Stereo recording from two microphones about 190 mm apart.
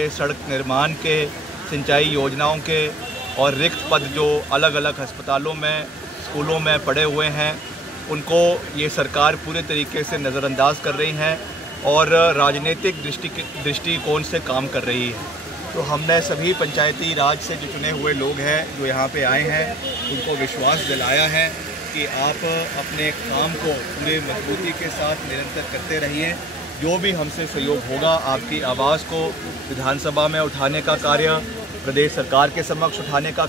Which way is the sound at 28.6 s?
Centre (ahead or behind).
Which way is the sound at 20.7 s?
60° left (ahead or behind).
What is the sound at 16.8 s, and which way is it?
Speech, 30° left (ahead or behind).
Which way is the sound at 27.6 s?
25° left (ahead or behind).